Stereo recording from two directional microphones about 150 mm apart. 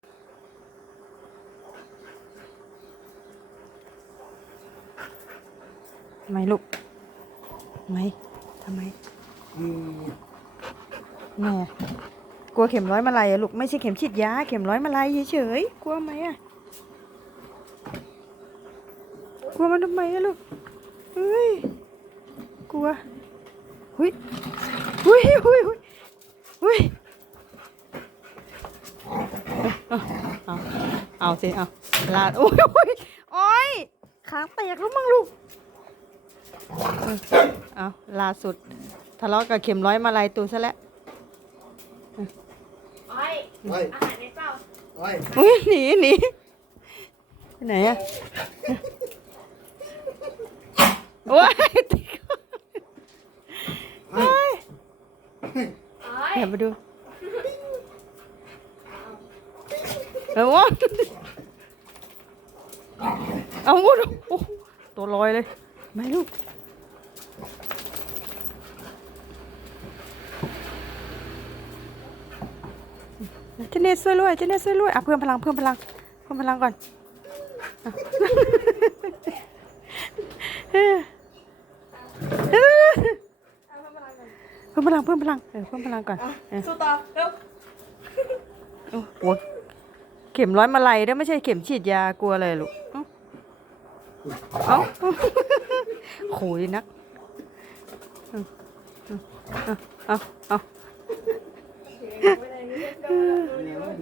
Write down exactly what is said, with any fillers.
ทำไมลูกทำไมทำไมแม่กลัวเข็มร้อยมาลัยอะลูกไม่ใช่เข็มฉีดยาเข็มร้อยมาลัยเฉยๆกลัวไหมอะกลัวมันทำไมอะลูกเฮ้ยกลัวหุ้ยหุ้ยหุ้ยหุ้ยหุ้ยเอาเอาเอาสิเอาลาดโอ้ยโอ้ยโอ้ยขางแตกแล้วมั้งลูกเอาล่าสุดทะเลาะกับเข็มร้อยมาลัยตัวซะแล้วโอ้ยอาหารในเปล่าโอ้ยหนีหนีไปไหนอะโอ้ยติดโอ้ยเดี๋ยวมาดูเอาวะเอาวะตัวลอยเลยไม่ลูกเจเนสช่วยด้วยเจเนสช่วยด้วยอ่ะเพิ่มพลังเพิ่มพลังเพิ่มพลังก่อนเพิ่มพลังเพิ่มพลังเออเพิ่มพลังก่อนสู้ต่อเร็วโอ้โหเข็มร้อยมาลัยด้วยไม่ใช่เข็มฉีดยากลัวเลยลูกเอ้าโหดีนักเอาเอาเอา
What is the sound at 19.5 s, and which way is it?
Speech, centre (ahead or behind).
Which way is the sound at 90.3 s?
10° left (ahead or behind).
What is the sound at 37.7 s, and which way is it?
Speech, 10° right (ahead or behind).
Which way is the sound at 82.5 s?
5° left (ahead or behind).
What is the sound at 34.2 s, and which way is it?
Speech, 30° left (ahead or behind).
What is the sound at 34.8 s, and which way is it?
Speech, 15° left (ahead or behind).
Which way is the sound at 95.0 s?
5° right (ahead or behind).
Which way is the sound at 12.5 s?
15° left (ahead or behind).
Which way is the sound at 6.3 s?
5° left (ahead or behind).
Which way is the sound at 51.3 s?
10° right (ahead or behind).